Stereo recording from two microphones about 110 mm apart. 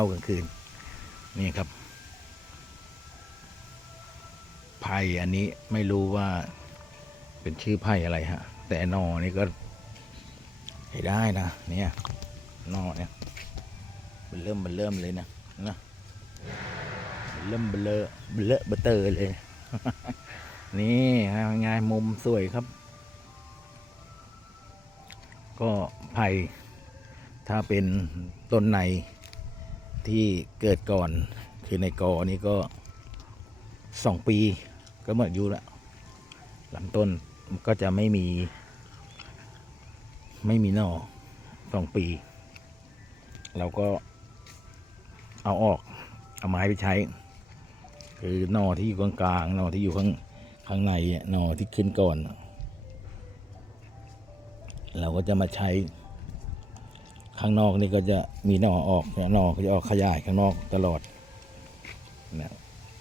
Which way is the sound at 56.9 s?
65° right (ahead or behind).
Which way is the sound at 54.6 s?
60° right (ahead or behind).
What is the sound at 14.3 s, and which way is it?
Speech, 15° right (ahead or behind).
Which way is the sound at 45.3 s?
30° right (ahead or behind).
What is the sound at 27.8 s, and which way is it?
Speech, 40° right (ahead or behind).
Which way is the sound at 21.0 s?
15° right (ahead or behind).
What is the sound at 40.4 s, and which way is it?
Speech, 35° right (ahead or behind).